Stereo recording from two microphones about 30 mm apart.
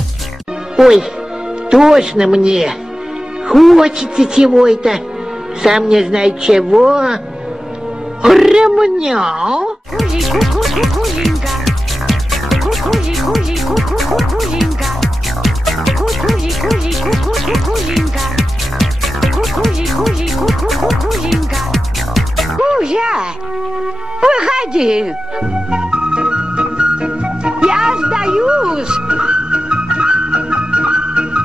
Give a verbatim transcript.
Ой, тошно мне. Хочется чего-то. Сам не знаю чего. Ремня. Кузя, выходи. Я сдаюсь.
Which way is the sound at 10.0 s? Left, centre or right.
Centre.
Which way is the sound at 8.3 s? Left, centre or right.
Centre.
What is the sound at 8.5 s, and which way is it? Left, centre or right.
A woman's voice, right.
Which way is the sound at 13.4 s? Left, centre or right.
Centre.